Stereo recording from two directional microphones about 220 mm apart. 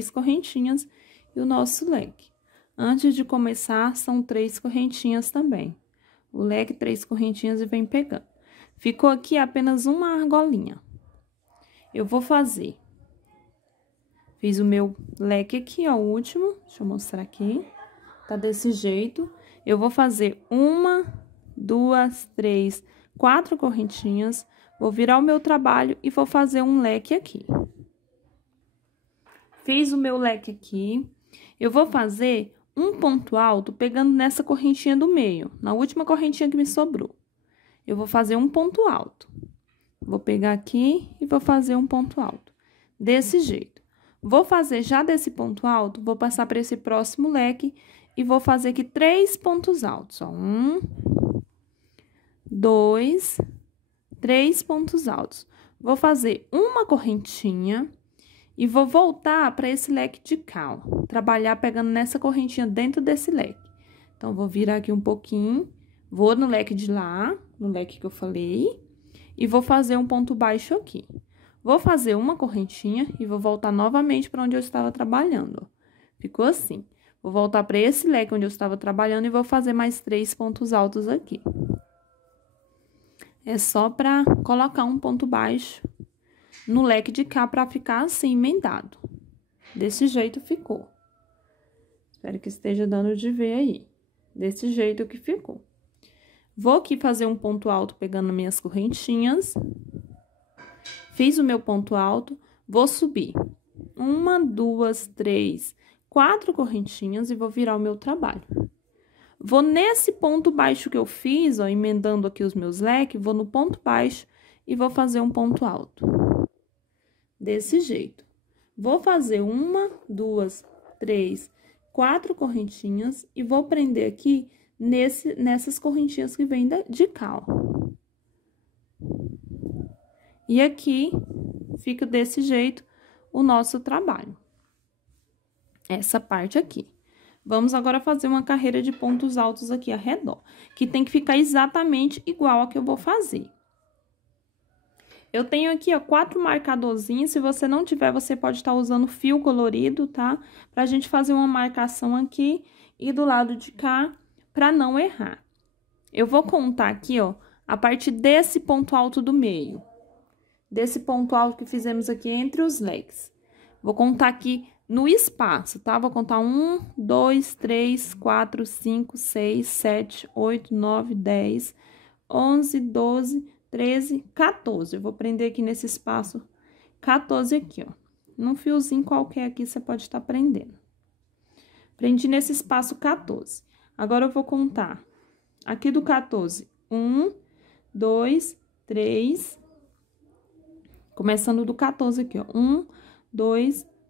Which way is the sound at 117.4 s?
35° left (ahead or behind).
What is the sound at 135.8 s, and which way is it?
Speech, 40° left (ahead or behind).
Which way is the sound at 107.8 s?
30° left (ahead or behind).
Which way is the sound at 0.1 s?
40° left (ahead or behind).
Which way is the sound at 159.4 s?
25° left (ahead or behind).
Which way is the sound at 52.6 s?
45° left (ahead or behind).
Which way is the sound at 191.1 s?
30° left (ahead or behind).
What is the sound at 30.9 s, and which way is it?
Speech, 40° left (ahead or behind).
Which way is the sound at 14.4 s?
45° left (ahead or behind).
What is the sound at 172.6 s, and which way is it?
Speech, 40° left (ahead or behind).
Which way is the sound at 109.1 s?
40° left (ahead or behind).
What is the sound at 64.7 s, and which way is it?
A woman's voice, 45° left (ahead or behind).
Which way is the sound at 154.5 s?
40° left (ahead or behind).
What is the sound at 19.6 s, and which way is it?
Speech, 45° left (ahead or behind).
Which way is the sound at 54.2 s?
40° left (ahead or behind).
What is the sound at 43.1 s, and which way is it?
Speech, 45° left (ahead or behind).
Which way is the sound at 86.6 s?
40° left (ahead or behind).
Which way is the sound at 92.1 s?
5° left (ahead or behind).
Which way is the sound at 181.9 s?
35° left (ahead or behind).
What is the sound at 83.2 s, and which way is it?
A woman's voice, 40° left (ahead or behind).